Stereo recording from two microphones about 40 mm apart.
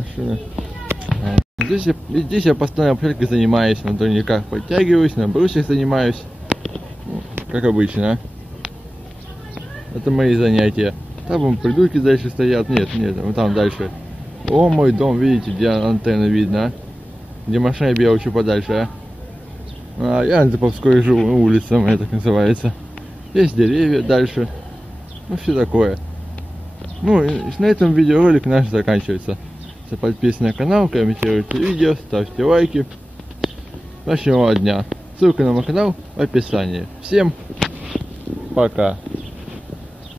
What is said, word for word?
Здесь я, здесь я постоянно прялкой занимаюсь, на турниках подтягиваюсь, на брусьях занимаюсь, как обычно. Это мои занятия. Там вон придурки дальше стоят, нет, нет, вот там дальше. О, мой дом, видите, где антенна видно, где машина я бегал чуть подальше, а? А я на Заповской живу, улица моя так называется. Есть деревья дальше, ну все такое. Ну, и на этом видеоролик наш заканчивается. Подписывайтесь на канал, комментируйте видео, ставьте лайки. Начнем дня. Ссылка на мой канал в описании. Всем пока.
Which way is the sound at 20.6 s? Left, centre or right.
Right.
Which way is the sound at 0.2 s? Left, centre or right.
Centre.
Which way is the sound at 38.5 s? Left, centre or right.
Right.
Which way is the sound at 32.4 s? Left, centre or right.
Centre.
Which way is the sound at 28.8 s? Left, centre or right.
Centre.